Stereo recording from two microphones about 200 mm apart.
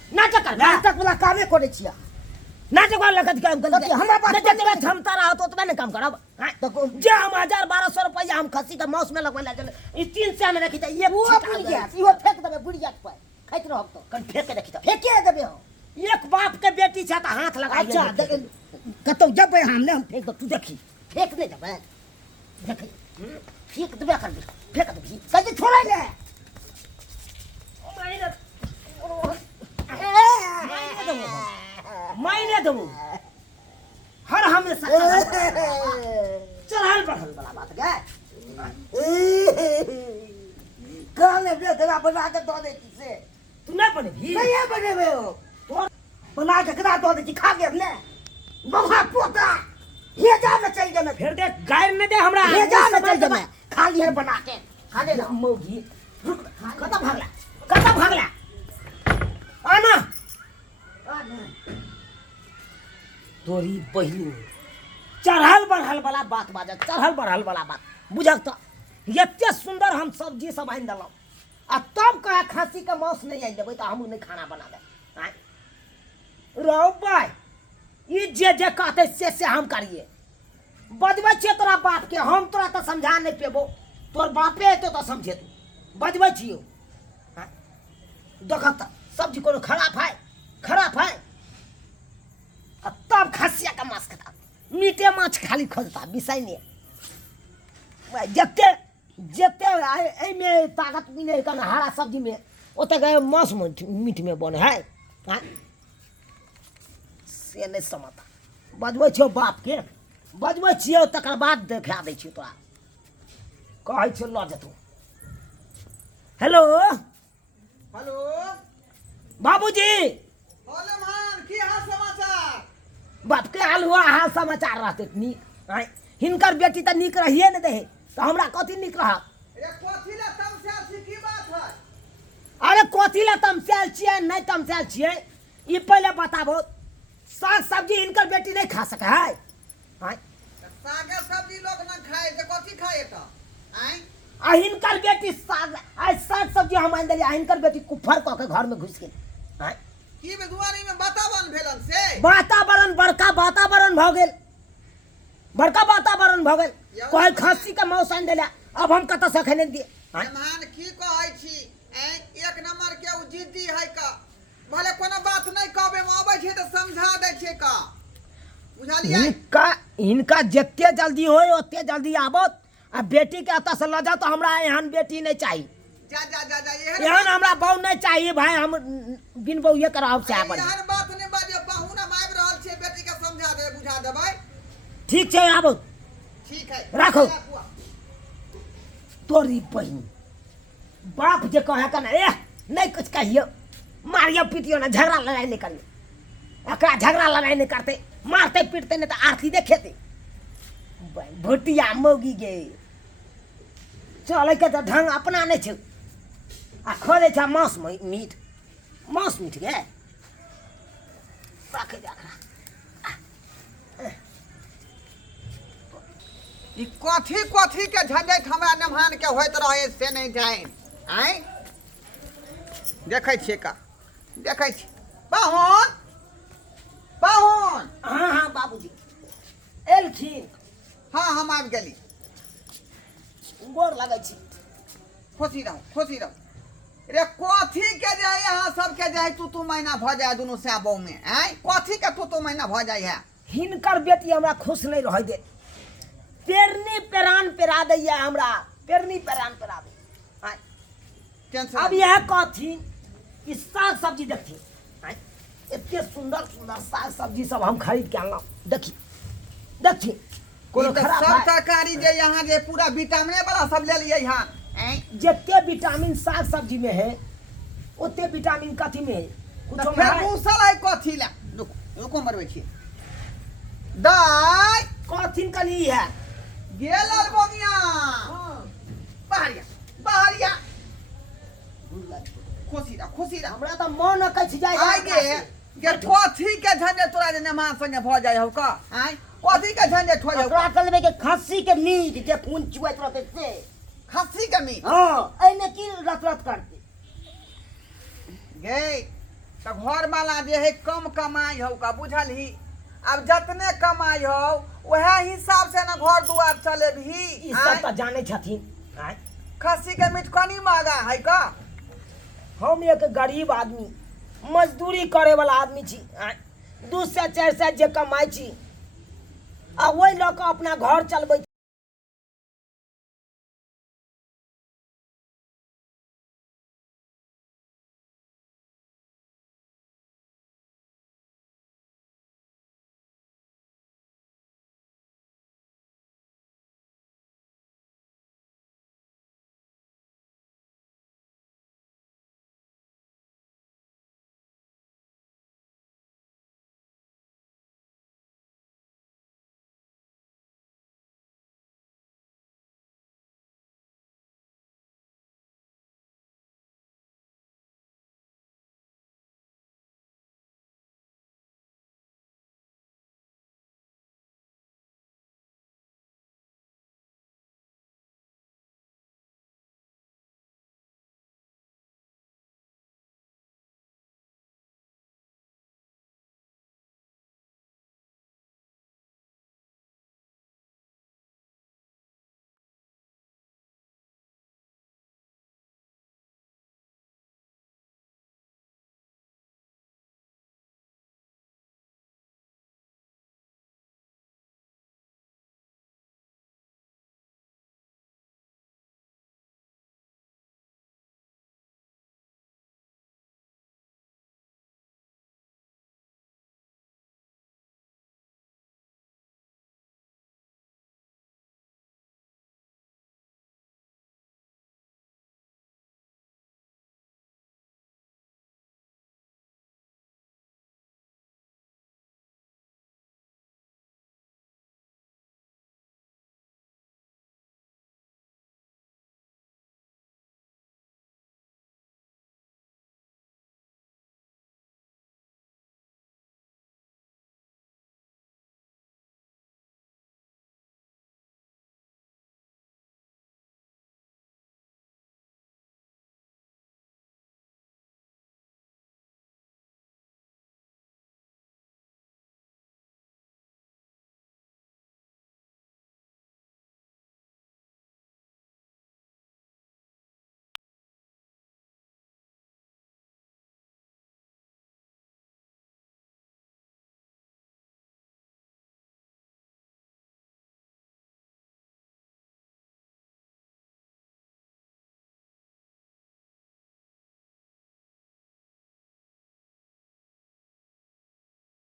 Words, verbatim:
नाटक कर नाटक वाला कामे करे छिया नाटक वाला कथि काम कर हमरा पास जतबे क्षमता रहा तो ओतबे ने काम करब तो जे हम हजार बारह सौ रुपया हम खस्सी के मौस में लगबै ला चले ई तीन सौ में रखी त एक छिटा इहो फेंक देबे बुढ़िया के पाए खाइत रहब तो कन फेंक के रखी त फेंके देबे हम एक बाप के बेटी छ त हाथ लगा अच्छा कतो जब हमने हम फेंक दो तू देखी फेंक नहीं देबे देखी फेंक देबे कर दे फेंक दे कजे छोड़ै ले मायने मायने दबो हर हमेशा चढ़ल बढ़ल वाला बात गे कहले बे तेरा बना के दो दे से तू ना बने भी नहीं बनेबे हो तो बना के करा दो दे खा के ले बहा पोता ये जा में चल जा में फिर दे गाय में दे हमरा ये जा में चल जा में खा लिया बना के खा ले मौगी रुक कता भागला कता भागला आना आना तोरी बहिनी चढ़ल बढ़ल वाला बात बाजा चढ़ल बढ़ल वाला बात बुझक तो एते सुंदर हम सब्जी सब आइन दलो आ तब कहे खस्सी के मांस नहीं आइन देबै त हमहु नहीं खाना बना दे आय रौ भाई ई जे जे कहते से से हम करिए बजबै छै तोरा बाप के हम तोरा त समझा नहीं पेबो तोर बापे हेतो त समझे तू बजबै छियो हां देखत सब्जी कोनो खराब है खराब है तब खस्सिया का मांस खाता मीटे माछ खाली खोजता बिसाई नहीं जते जते ए में ताकत नहीं कन हरा सब्जी में ओते गए मांस मीट में बने है हां से नहीं समझता बजबै छो बाप के बजबै छियो तकर बाद देखा दै छियो तोरा कहै छ ल जतू हेलो हेलो बाबूजी बोले मान की हाल समाचार बाप के हाल हुआ हाल समाचार रहते नी आय हिनकर बेटी त निक रहिए न दे त हमरा कथि निक रहा ए कथि ले तमसाल छी की बात है अरे कथि ले तमसाल छिए नहीं तमसाल छिए ई पहले बताबो साग सब्जी हिनकर बेटी नहीं खा सके है आय साग सब्जी लोग न खाए जे कथि खाए त आय आ हिनकर बेटी साग आय साग सब्जी हम आइन देली हिनकर बेटी कुफर क के घर में घुस गेल आय की बेदुआरी में वातावरण भेलन से वातावरण बड़का वातावरण भ गेल बड़का वातावरण भ गेल कोई खस्सी का मांस आइन देला अब हम कत से खने दिए मेहमान की कहै छी एक नंबर के उ जिद्दी है का भले कोनो बात नहीं कहबे में आबै छै त समझा दै छै का बुझालियै इनका इनका जत्ते जल्दी होय ओते जल्दी आबत आ बेटी के अत से ल जा तो हमरा एहन बेटी नहीं चाहिए जा जा जा जा एहन हमरा बहु नहीं चाहिए भाई हम बिन बहु ये कराव से आबे एहन बात नहीं बाजे बहु ना माइब रहल छै बेटी के समझा दे बुझा देबै ठीक छै आबो ठीक है राखो तोरी बहिन बाप जे कहे कना ए नहीं कुछ कहियो मारियो पीटियो ना झगड़ा लड़ाई नहीं करियो एकरा झगड़ा लड़ाई नहीं करते मारते पीटते नहीं तो आरती देखेते भोटिया मौगी गे चले के तो ढंग अपना नहीं छ आ खोले छ मांस मीट मांस मीट गे राखे जाकरा ई कथी कथी के झंझट हमरा नमहान के होइत रहे से नहीं जाए आय देखै छियै का देखै छी पाहुन पाहुन हां हां बाबूजी एलखिन हां हम आबि गेली गोर लागै छी खुशी रहो खुशी रहो रे कथी के जाय यहां सब के जाय तू तू महीना भ जाय दुनु से बहु में आय कथी के तू तू महीना भ जाय है हिनकर बेटी हमरा खुश नहीं रह दे पेरनी पेरान पेरा दैया हमरा पेरनी पेरान पेरा दे अब यह कथी कि साग सब्जी देखी इतने सुंदर सुंदर साग सब्जी सब हम खरीद के आना देखी देखी कोनो खराब सब तरकारी जे यहाँ जे पूरा विटामिन वाला सब ले लिए यहाँ जितने विटामिन साग सब्जी में है उतने विटामिन कथी में है कुछ फिर मूसल है कथी ला रुको रुको मरवे छी दाई कथिन कली है गेलर बोगिया हां बाहरिया बाहरिया खुशी रा खुशी रा हमरा त मन कछ जाय आगे के कथी के झंडे तोरा जे नमाज संगे भ जाय हो का आय कथी के झंडे ठो जाय ओकरा कहलबे के खस्सी के मीट जे खून चुआइत रहते से खस्सी के मीट हां एने की रत रत करते गे त घर वाला जे है कम कमाई हो का बुझलही अब जतने कमाई हो वह हिसाब से ना घर दुआर चले भी ई सब त जाने छथिन आय खस्सी के मीट कनी महंगा है का हम एक गरीब आदमी मजदूरी करे वाला आदमी छी दू से चार से जे कमाई छी आ वही लोग अपना घर चलबै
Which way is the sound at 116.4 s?
10° left (ahead or behind).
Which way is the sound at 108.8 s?
10° left (ahead or behind).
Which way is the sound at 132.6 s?
Centre (ahead or behind).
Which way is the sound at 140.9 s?
50° right (ahead or behind).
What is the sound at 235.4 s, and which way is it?
Speech, 10° left (ahead or behind).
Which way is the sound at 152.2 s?
15° left (ahead or behind).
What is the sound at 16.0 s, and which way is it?
Speech, 5° left (ahead or behind).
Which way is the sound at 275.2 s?
Centre (ahead or behind).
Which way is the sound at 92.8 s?
Centre (ahead or behind).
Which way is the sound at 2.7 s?
5° right (ahead or behind).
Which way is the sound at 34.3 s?
5° left (ahead or behind).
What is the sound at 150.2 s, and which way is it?
A man's voice, 50° right (ahead or behind).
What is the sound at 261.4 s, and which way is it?
Speech, 50° left (ahead or behind).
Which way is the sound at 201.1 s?
5° left (ahead or behind).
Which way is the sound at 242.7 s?
Centre (ahead or behind).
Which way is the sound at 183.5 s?
50° right (ahead or behind).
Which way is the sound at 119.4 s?
5° left (ahead or behind).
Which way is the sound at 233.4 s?
20° right (ahead or behind).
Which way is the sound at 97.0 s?
10° right (ahead or behind).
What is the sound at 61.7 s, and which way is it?
Music, 50° right (ahead or behind).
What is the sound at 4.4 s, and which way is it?
Speech, 5° right (ahead or behind).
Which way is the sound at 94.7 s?
5° left (ahead or behind).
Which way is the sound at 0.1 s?
Centre (ahead or behind).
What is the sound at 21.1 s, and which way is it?
Speech, 5° right (ahead or behind).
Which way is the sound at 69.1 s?
5° right (ahead or behind).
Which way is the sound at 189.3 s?
Centre (ahead or behind).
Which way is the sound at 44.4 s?
10° left (ahead or behind).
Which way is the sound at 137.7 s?
10° left (ahead or behind).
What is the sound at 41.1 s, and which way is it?
A woman's voice, 10° left (ahead or behind).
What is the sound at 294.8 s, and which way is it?
Speech, 10° right (ahead or behind).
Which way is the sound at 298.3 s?
5° left (ahead or behind).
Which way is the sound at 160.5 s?
50° right (ahead or behind).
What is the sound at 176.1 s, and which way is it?
Speech, 55° right (ahead or behind).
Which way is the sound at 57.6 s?
5° left (ahead or behind).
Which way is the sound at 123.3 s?
Centre (ahead or behind).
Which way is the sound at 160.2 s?
55° right (ahead or behind).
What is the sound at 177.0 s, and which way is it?
Speech, centre (ahead or behind).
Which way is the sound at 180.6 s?
50° right (ahead or behind).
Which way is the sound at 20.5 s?
10° left (ahead or behind).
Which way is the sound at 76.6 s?
Centre (ahead or behind).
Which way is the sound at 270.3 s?
15° left (ahead or behind).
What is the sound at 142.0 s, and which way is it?
A woman's voice, 45° right (ahead or behind).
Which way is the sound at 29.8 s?
Centre (ahead or behind).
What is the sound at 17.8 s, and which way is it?
A woman's voice, 35° left (ahead or behind).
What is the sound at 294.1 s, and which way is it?
Speech, 10° left (ahead or behind).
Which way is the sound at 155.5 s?
15° left (ahead or behind).